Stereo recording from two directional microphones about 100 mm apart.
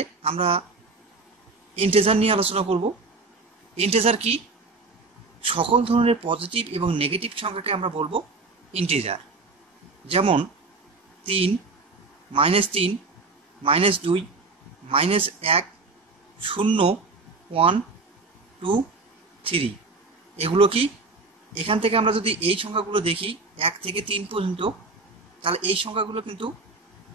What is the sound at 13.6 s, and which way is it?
A man's voice, 70° right (ahead or behind).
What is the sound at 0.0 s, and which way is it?
Speech, 90° right.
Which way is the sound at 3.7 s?
90° right.